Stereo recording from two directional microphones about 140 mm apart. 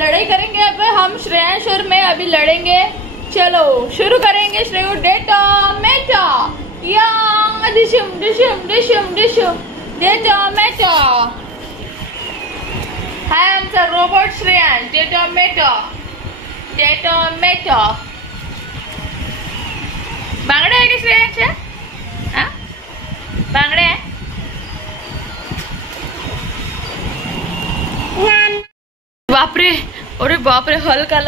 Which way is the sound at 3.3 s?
15° right (ahead or behind).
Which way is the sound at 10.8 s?
35° right (ahead or behind).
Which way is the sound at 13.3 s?
15° right (ahead or behind).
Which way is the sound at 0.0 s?
15° right (ahead or behind).